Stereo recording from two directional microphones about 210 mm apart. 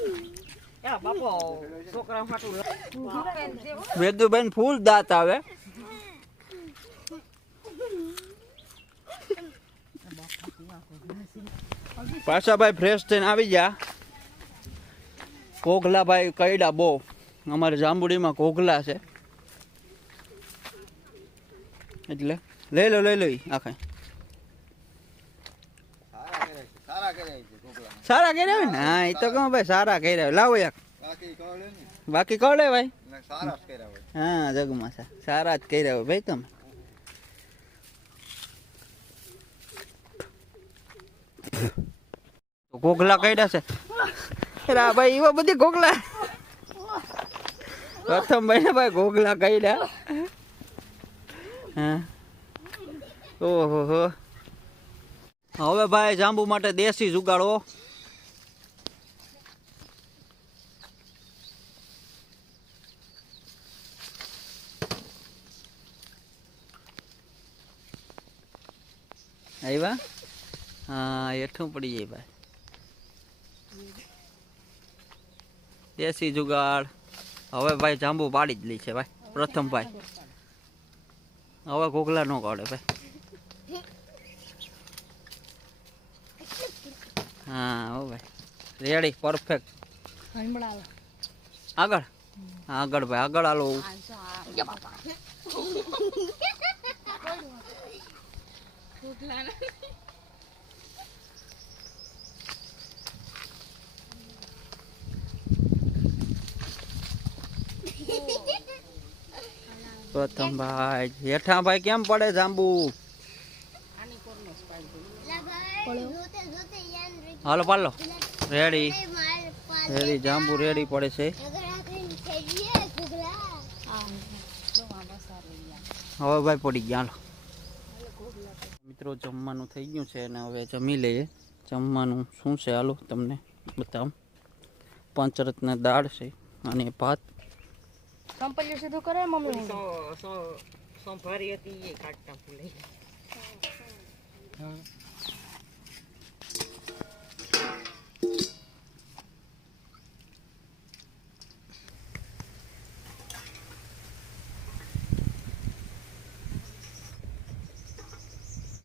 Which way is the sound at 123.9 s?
35° right (ahead or behind).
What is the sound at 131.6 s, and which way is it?
Speech, 25° left (ahead or behind).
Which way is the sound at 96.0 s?
45° left (ahead or behind).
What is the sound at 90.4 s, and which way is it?
Speech, 40° left (ahead or behind).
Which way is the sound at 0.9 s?
45° left (ahead or behind).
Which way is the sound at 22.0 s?
Centre (ahead or behind).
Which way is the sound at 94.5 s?
5° left (ahead or behind).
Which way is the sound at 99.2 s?
45° right (ahead or behind).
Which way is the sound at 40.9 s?
10° left (ahead or behind).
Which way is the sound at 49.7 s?
20° right (ahead or behind).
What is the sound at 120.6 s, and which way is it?
Speech, 5° left (ahead or behind).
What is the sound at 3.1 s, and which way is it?
Speech, 25° left (ahead or behind).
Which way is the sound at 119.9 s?
5° left (ahead or behind).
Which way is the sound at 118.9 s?
50° left (ahead or behind).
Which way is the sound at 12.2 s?
Centre (ahead or behind).